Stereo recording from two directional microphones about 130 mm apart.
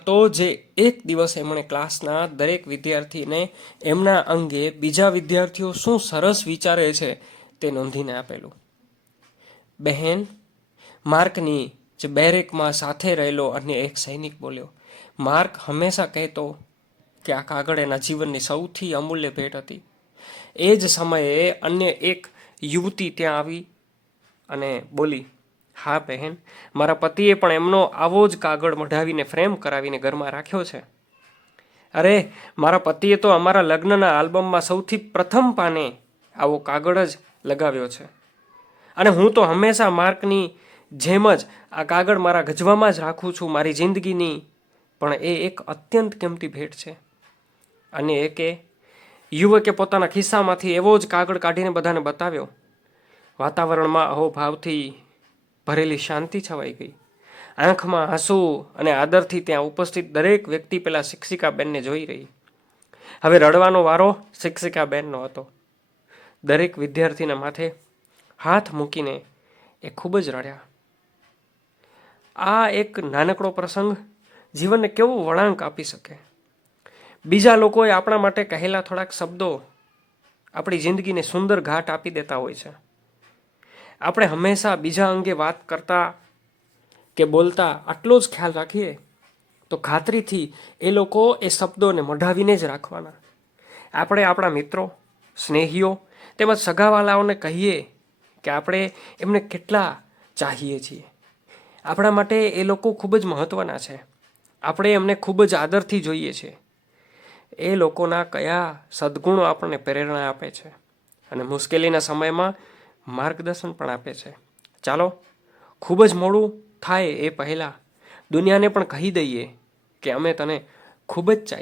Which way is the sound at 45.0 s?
5° right (ahead or behind).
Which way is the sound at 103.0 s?
Centre (ahead or behind).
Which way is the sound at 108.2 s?
5° right (ahead or behind).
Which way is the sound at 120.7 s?
15° left (ahead or behind).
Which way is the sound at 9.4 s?
40° left (ahead or behind).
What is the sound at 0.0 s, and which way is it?
Speech, 55° left (ahead or behind).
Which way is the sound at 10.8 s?
40° left (ahead or behind).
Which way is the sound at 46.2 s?
5° right (ahead or behind).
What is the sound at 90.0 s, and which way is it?
Speech, 35° left (ahead or behind).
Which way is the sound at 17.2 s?
35° left (ahead or behind).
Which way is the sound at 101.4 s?
20° right (ahead or behind).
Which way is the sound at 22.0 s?
20° left (ahead or behind).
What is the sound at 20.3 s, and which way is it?
Speech, 35° left (ahead or behind).